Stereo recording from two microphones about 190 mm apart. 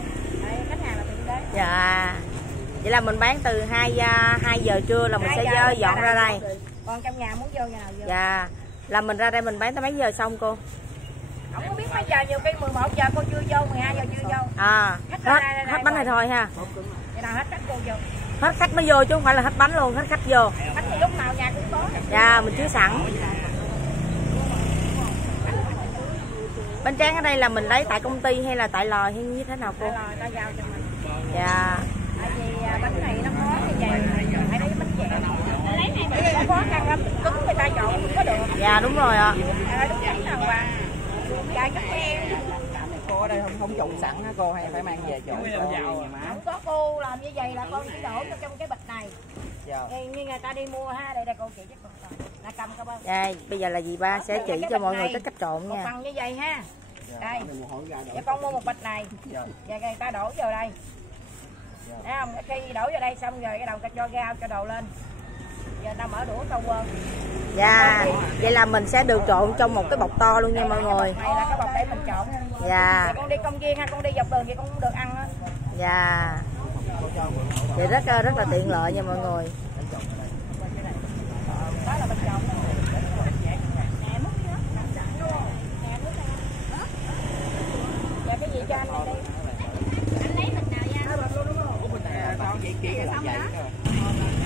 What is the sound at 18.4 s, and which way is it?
Speech, 10° left (ahead or behind).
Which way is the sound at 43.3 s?
45° left (ahead or behind).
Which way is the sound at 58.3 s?
5° right (ahead or behind).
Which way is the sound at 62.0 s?
5° right (ahead or behind).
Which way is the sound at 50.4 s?
10° right (ahead or behind).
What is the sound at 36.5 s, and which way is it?
Speech, centre (ahead or behind).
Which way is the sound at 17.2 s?
5° right (ahead or behind).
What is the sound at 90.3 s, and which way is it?
Vehicle, 60° left (ahead or behind).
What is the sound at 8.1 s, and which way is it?
Speech, 10° left (ahead or behind).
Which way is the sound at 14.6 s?
10° left (ahead or behind).